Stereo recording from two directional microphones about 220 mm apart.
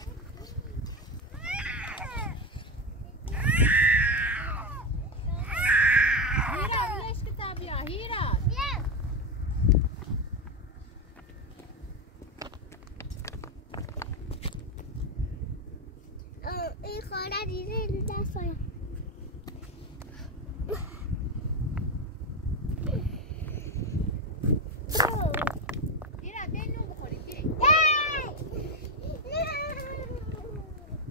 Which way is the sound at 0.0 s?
15° left (ahead or behind).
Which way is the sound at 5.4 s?
5° right (ahead or behind).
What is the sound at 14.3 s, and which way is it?
Walk, 25° left (ahead or behind).